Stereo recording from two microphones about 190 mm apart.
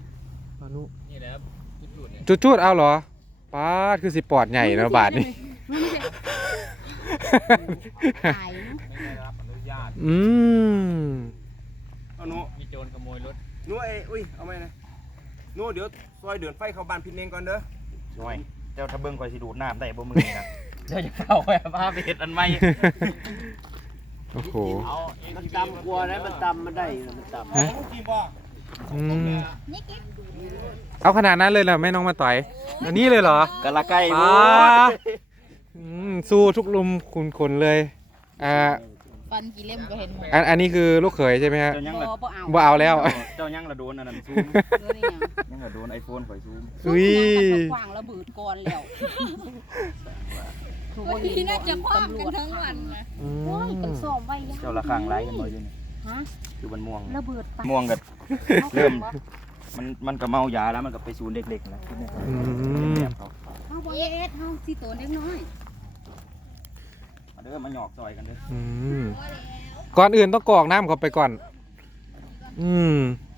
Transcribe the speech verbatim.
ปานุนี่แหละจุดจุดเอาเหรอป้าคือสิปอดใหญ่นะบาทนี่อืมเอาหนูมีโจรขโมยรถหนูไอ้อุ้ยเอาไหมนะหนูเดี๋ยวซอยเดือนไฟเข้าบ้านพี่เน่งก่อนเด้อซอยเจ้าถ้าเบิ้งคอยสิดูดน้ำได้บ่มึงนี่นะเจ้าจะเข้าไปบ้าไปเห็ดอันใหม่โอ้โหมันตำกลัวนะมันตำมันได้มันตำเอาขนาดนั้นเลยเหรอแม่น้องมาต่อยอันนี้เลยเหรอกะละไก่หมดสู้ทุกลุมคุณขนเลยอ่าฟันกี่เล่มก็เห็นหมดอันอันนี้คือลูกเขยใช่ไหมฮะบ่เอาแล้วเจ้ายังระโดนอันนั้นซูมยังระโดนไอโฟนข่อยซูมซูมกว้างระเบิดก่อนแล้ววันนี้น่าจะคว้างกันทั้งวันนะโอ้ยเป็นซ้อมไว้ยังเจ้าละครั้งไรกันบ่อยเลยฮะคือมันม่วงระเบิดม่วงกันเริ่มมันมันก็เมายาแล้วมันก็ไปซูนเด็กๆแล้วเขาบอกเอ็ดเขาสีโตเล็กน้อยเด้อมาหยอกซอยกันเด้อก่อนอื่นต้องกรอกน้ำเข้าไปก่อนอืม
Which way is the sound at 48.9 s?
35° right (ahead or behind).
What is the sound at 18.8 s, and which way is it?
Speech, 10° right (ahead or behind).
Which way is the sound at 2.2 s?
5° right (ahead or behind).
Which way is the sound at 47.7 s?
30° right (ahead or behind).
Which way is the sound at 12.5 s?
25° left (ahead or behind).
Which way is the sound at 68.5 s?
15° right (ahead or behind).